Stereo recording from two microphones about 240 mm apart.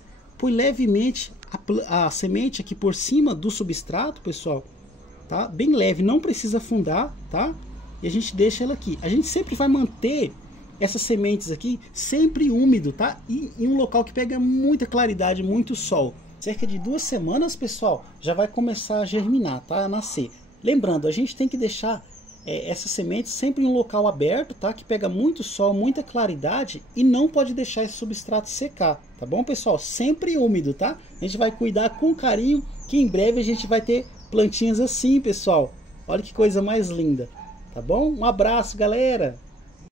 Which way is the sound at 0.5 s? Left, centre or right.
Left.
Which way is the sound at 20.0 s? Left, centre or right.
Left.